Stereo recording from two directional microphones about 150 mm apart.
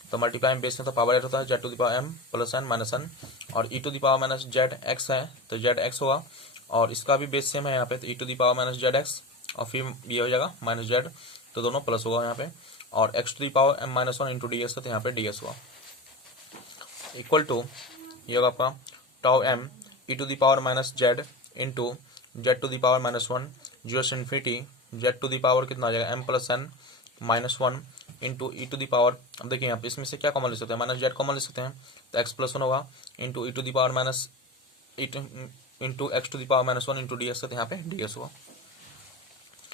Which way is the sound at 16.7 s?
30° left (ahead or behind).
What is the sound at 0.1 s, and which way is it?
A man's voice, 30° left (ahead or behind).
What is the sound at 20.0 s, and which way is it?
Speech, 30° left (ahead or behind).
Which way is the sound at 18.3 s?
30° left (ahead or behind).